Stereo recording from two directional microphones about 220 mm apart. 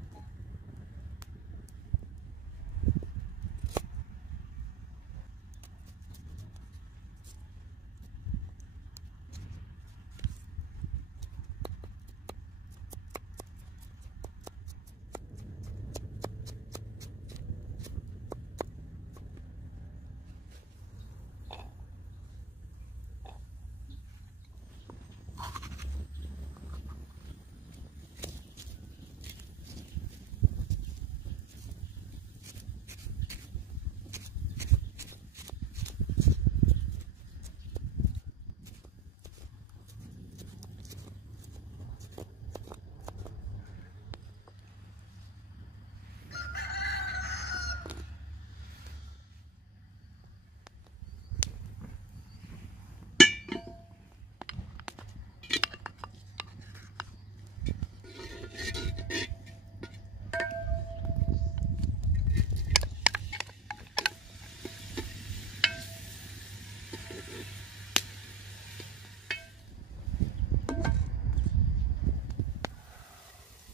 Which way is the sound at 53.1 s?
Centre (ahead or behind).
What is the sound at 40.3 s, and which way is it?
Horse, 15° right (ahead or behind).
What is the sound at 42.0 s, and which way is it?
Shuffling cards, 15° right (ahead or behind).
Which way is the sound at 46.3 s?
45° left (ahead or behind).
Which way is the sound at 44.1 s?
10° right (ahead or behind).